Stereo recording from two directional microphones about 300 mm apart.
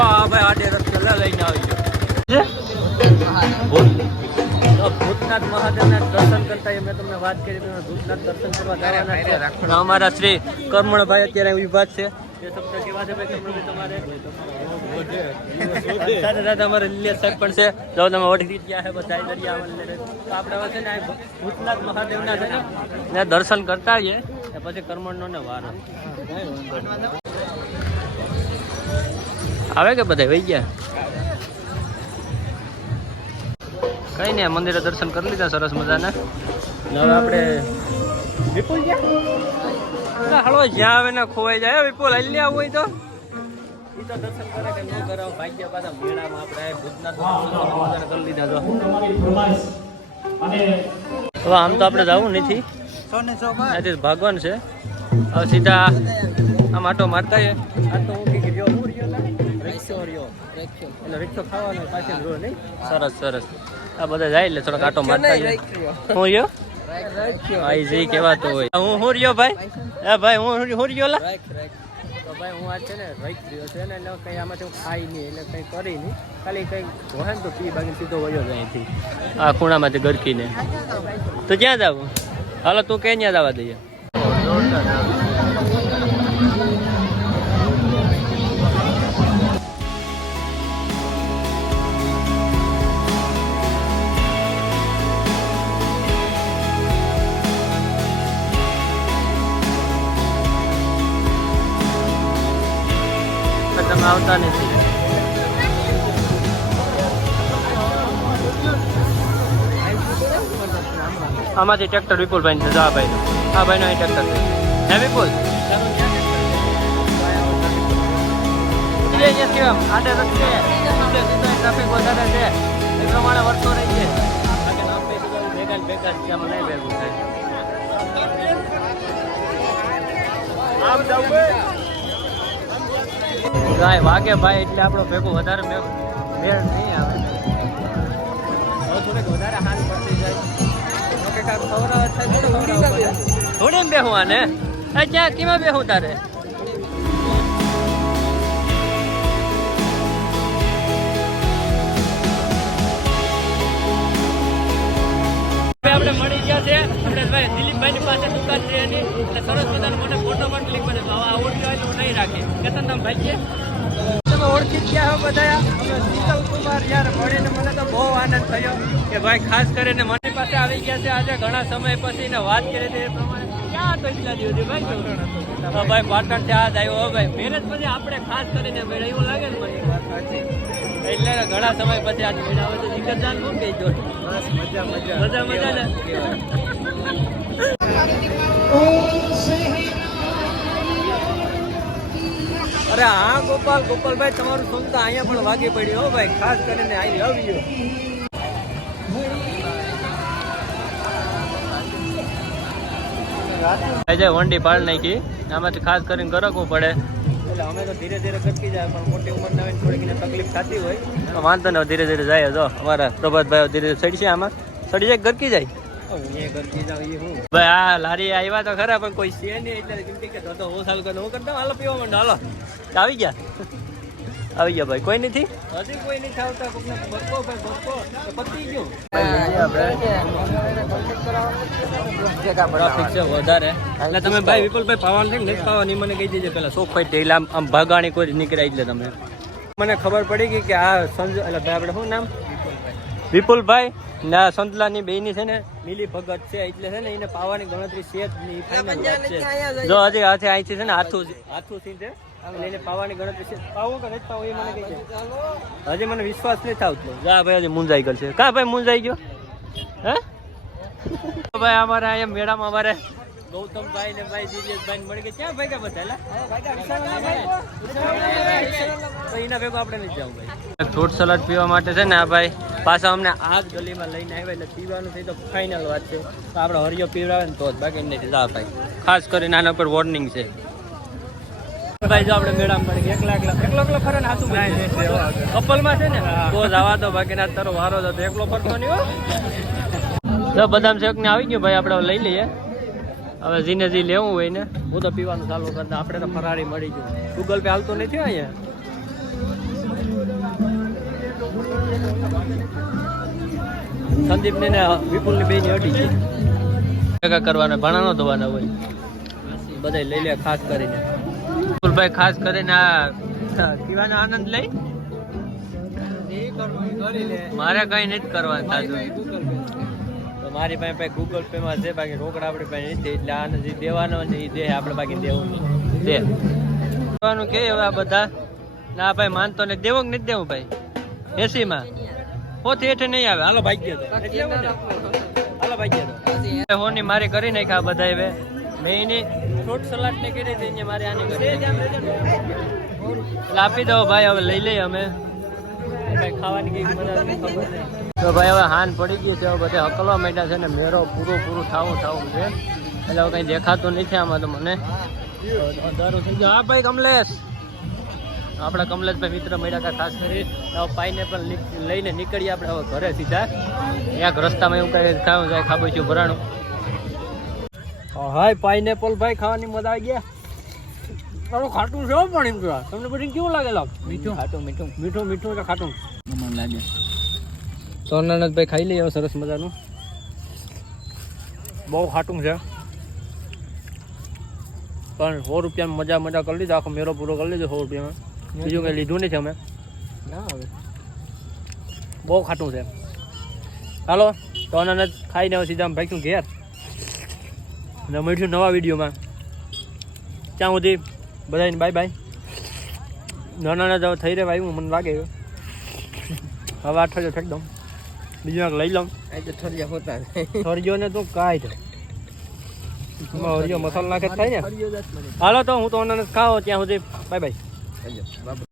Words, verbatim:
આ ભાઈ આડે રસ્તે લઈને આવી ગયો ભૂતનાથ મહાદેવના દર્શન કરતા મેં તમને વાત કરી તમે ભૂતનાથ દર્શન કરવા જવાના છે અમારા શ્રી કર્મણભાઈ અત્યારે વિભાગ છે એ શબ્દ કેવા છે ભાઈ કર્મણભાઈ તમારે સાથે સાથે અમારે લીલે સાહેબ પણ છે જો તમે ઓઢી ગયા છે બધા દરિયા તો આપણે છે ને ભૂતનાથ મહાદેવના છે ને દર્શન કરતા આવીએ પછી કર્મણનો ને વાર આવે કે બધા વહી ગયા કઈ નઈ મંદિરે દર્શન કરી લીધા સરસ મજાના હવે આપણે વિપુલ જ્યાં હળવો જ્યાં આવે ને ખોવાઈ જાય વિપુલ હાલ લ્યા હોય તો ઈ તો દર્શન કરે કે ન કરાવ ભાગ્ય પાછા મેળામાં આપણે ભૂતનાથ દર્શન કરી લીધા જો હવે આમ તો આપણે જવું નથી અહીંથી ભાગવાન છે હવે સીધા આમ આટો મારતા છે આ તો હું કઈ ગયો હું રહ્યો રિક્ષો રહ્યો એટલે રિક્ષો ખાવાનો પાછળ રહ્યો નહીં સરસ સરસ આ બધા જાય એટલે થોડોક આટો મારતા હું રહ્યો ભાઈ જે કહેવાતો હોય હું હું રહ્યો ભાઈ હે ભાઈ હું હું રહ્યો લા તો ભાઈ હું આજ છે ને રાઈટ રહ્યો છે ને એટલે કંઈ આમાંથી હું ખાઈ નહીં એટલે કંઈ કરી નહીં ખાલી કંઈ હોય ને તો પી બાકી સીધો વયો જાય અહીંથી આ ખૂણામાંથી ગરકીને તો ક્યાં જવું હાલો તું ક્યાં ત્યાં જવા દઈએ તમે આવતા નથી આમાંથી ટ્રેક્ટર વિપુલ ભાઈ ને જા ભાઈ હા ભાઈ નો અહીં ટ્રેક્ટર છે હે વિપુલ આડે રસ્તે ટ્રાફિક વધારે છે એ પ્રમાણે વર્ષો રહી છે ભેગા ભેગા છે આમ નહીં ભેગું થાય આમ જવું ગાય વાગે ભાઈ એટલે આપણો ભેગું વધારે મેળ નહીં આવે થોડીક વધારે હાથ પડતી જાય થોડી બેહું આને ક્યાં કેમાં બેહું તારે આપણે મળી ગયા છે આપણે ભાઈ દિલીપભાઈની પાસે દુકાન છે એની એટલે સરસ મજાનો મને ફોટો પણ ક્લિક કરે આ ઓળખી નહીં રાખે કેતન તમે ભાઈ છે તમે ઓળખી ગયા હો બધા શીતલ કુમાર યાર મળીને મને તો બહુ આનંદ થયો કે ભાઈ ખાસ કરીને મારી પાસે આવી ગયા છે આજે ઘણા સમય પછી ને વાત કરી હતી એ પ્રમાણે ક્યાં તો એટલા દિવસથી ભાઈ તો ભાઈ પાટણ થી આજ આવ્યો ભાઈ મેરેજ પછી આપણે ખાસ કરીને ભાઈ એવું લાગે ને મને એટલે ઘણા સમય પછી આજે મેળાવે તો જીગરજાન શું કહી દો બસ મજા મજા મજા મજા ને અરે હા ગોપાલ ગોપાલભાઈ તમારું સોંગ તો અહીંયા પણ વાગી પડ્યું હો ભાઈ ખાસ કરીને આઈ લવ યુ વંડી પાડ નાખી આમાંથી ખાસ કરીને ગરકવું પડે એટલે અમે તો ધીરે ધીરે ગરકી જાય પણ મોટી ઉંમરના હોય થોડીક તકલીફ થતી હોય તો વાંધો ને ધીરે ધીરે જાય જો અમારા પ્રભાતભાઈ ધીરે ધીરે ચડશે આમાં ચડી જાય ગરકી જાય ગરકી જાવ એ હું ભાઈ આ લારી આવ્યા તો ખરા પણ કોઈ છે નહીં એટલે કેમ કે તો હું સાલ કર હું કરતા હાલો પીવા માંડો હાલો આવી ગયા આવી ગયા ભાઈ. કોઈ નથી હજી કોઈ નથી આવતા. કોકને બરકો ભાઈ બરકો પતી ગયું. ટ્રાફિક છે વધારે એટલે તમે ભાઈ વિપુલભાઈ પાવાનું છે નથી પાવાની મને કહી દેજો પેલા શોખ ફાઈટ એટલે આમ આમ ભાગાણી કોઈ નીકળાય એટલે તમે મને ખબર પડી ગઈ કે આ સંજ એટલે ભાઈ આપણે શું નામ વિપુલભાઈ ના સંતલાની બેની છે ને મિલી ભગત છે એટલે છે ને એને પાવાની ગણતરી છે જ નહીં. જો હજી હાથે અહીંથી છે ને હાથું હાથું થી છે લઈને પાવાની ગણતરી છે. પાવું કે નથી પાવું એ મને કહી જાય. હજી મને વિશ્વાસ નથી આવતો. જા ભાઈ હજી મુંજાઈ ગયો છે. કા ભાઈ મુંજાઈ ગયો હે ભાઈ? અમારે અહીંયા મેળામાં અમારે ગૌતમભાઈ ને ભાઈ દિવ્યેશભાઈ મળી ગયા. ક્યાં ભાઈ બધા તો એના ભેગો આપણે નથી જવું ભાઈ. ફ્રૂટ સલાડ પીવા માટે છે ને આ ભાઈ પાછા અમને આ જ ગલીમાં લઈને આવ્યા એટલે પીવાનું થઈ તો ફાઇનલ વાત છે. તો આપણે હરિયો પીવડાવે ને તો જ બાકી નથી. જા ભાઈ ખાસ કરીને આના પર વોર્નિંગ છે ભાઈ. જો આપણે મેળામાં પડી એકલા એકલા એકલો એકલો ફરે ને હાથું કપલમાં છે ને તો જ આવા તો બાકી ના તારો વારો જ હતો. એકલો ફરતો નહીં હો. જો બદામ શેક ને આવી ગયું ભાઈ આપણે લઈ લઈએ. હવે જીને જી લેવું હોય ને હું તો પીવાનું ચાલુ કરતા. આપણે તો ફરારી મળી ગયું. ગૂગલ પે હાલતું નથી અહીંયા. સંદીપ ને વિપુલ ની બે ની અડી છે ભેગા કરવાના ભાણા નો ધોવાના હોય બધા લઈ લે. ખાસ કરીને વિપુલભાઈ ખાસ કરીને આ પીવાનો આનંદ લઈ. મારે કઈ નથી કરવાનું થતું. મારી પાસે ભાઈ ગૂગલ પે માં છે બાકી રોકડા આપણી પાસે નથી એટલે આને જે દેવાનો છે એ દે આપણે બાકી દેવું દે દેવાનું કે હવે આ બધા ના ભાઈ માનતો ને દેવું કે નથી દેવું ભાઈ. એસી માં પોતે હેઠે નહીં આવે. હાલો ભાગ્ય તો હાલો ભાગ્ય તો હોની મારી કરી નાખ્યા બધા. હવે મેં એની ફ્રૂટ સલાડ ને કરી હતી મારી આની કરી એટલે આપી દો ભાઈ. હવે લઈ લઈએ અમે ભાઈ ખાવાની કઈ મજા ખબર નહીં. તો ભાઈ હવે હાન પડી ગઈ છે. બધે હકલવા માંડ્યા છે ને મેરો પૂરું પૂરું થાવું થાવું છે એટલે હવે કઈ દેખાતું નથી આમાં તો મને અંધારું થઈ ગયું. હા ભાઈ કમલેશ આપણા કમલેશભાઈ મિત્ર મળ્યા ખાસ કરી પાઇનેપલ લઈને નીકળીએ આપણે હવે ઘરે સીધા. એક રસ્તામાં એવું કઈ ખાવું જાય ખાબું છું ભરાણું. હાય પાઇનેપલ ભાઈ ખાવાની મજા આવી ગયા. તારું ખાટું છે પણ એમ કહેવાય તમને પછી કેવું લાગેલા? મીઠું ખાટું મીઠું મીઠું મીઠું કે ખાટું મને લાગે. તો અનંતભાઈ ખાઈ લઈએ સરસ મજાનું. બહુ ખાટું છે પણ સો રૂપિયામાં મજા મજા કરી લીધો. આખો મેરો પૂરો કરી લીધો સો રૂપિયામાં. બીજું કંઈ લીધું નથી અમે. ના હવે બહુ ખાટું છે. ચાલો તો અનંત ખાઈને હવે સીધા ભાઈ શું ઘેર અને મળીશું નવા વિડીયોમાં. ત્યાં સુધી બધાને બાય બાય. નાના નાના થઈ રહેવા આવ્યું મને લાગે હવે અઠવાડિયો ફેંક દઉં બીજું લઈ લઉં. ઠરિયા હોતા ઠરિયો ને તું કાઢ હરિયો મસાલો નાખે થાય ને. હાલો તો હું તો અનાનસ ખાઓ ત્યાં સુધી બાય બાય.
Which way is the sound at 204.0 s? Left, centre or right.
Centre.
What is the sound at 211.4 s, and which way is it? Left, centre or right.
Speech, centre.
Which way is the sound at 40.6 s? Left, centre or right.
Centre.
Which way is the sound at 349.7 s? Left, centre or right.
Centre.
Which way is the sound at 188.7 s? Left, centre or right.
Centre.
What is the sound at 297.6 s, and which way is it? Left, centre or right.
Speech, left.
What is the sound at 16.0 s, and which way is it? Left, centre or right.
Speech, centre.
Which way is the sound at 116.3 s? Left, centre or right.
Centre.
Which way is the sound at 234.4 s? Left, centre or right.
Left.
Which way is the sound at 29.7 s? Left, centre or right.
Centre.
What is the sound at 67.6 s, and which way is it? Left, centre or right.
Speech, centre.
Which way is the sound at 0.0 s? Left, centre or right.
Centre.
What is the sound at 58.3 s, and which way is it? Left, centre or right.
Music, left.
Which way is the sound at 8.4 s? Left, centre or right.
Left.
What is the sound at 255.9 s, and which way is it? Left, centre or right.
Speech, centre.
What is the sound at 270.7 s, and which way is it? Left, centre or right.
Speech, centre.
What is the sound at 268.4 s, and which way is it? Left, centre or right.
Speech, centre.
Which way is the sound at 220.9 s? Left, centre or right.
Centre.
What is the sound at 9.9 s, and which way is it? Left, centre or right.
A man's voice, centre.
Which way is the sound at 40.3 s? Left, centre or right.
Left.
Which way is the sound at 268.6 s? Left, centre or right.
Left.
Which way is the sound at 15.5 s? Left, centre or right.
Centre.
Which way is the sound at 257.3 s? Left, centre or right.
Left.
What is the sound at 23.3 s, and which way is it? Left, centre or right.
Speech, centre.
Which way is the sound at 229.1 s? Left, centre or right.
Centre.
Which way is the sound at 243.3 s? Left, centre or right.
Centre.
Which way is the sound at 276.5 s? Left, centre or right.
Centre.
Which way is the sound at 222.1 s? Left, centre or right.
Left.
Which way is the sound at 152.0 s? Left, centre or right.
Centre.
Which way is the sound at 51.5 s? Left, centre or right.
Centre.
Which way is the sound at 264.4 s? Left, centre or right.
Left.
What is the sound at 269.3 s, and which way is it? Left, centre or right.
Speech, centre.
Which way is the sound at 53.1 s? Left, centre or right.
Left.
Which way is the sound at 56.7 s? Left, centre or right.
Centre.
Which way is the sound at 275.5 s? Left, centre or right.
Left.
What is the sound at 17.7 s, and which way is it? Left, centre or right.
Speech, centre.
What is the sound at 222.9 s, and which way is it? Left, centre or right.
Speech, centre.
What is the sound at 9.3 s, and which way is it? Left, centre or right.
Speech, centre.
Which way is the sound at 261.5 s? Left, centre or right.
Centre.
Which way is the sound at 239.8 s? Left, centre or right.
Centre.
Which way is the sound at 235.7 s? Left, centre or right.
Centre.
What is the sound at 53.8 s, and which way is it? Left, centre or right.
Speech, centre.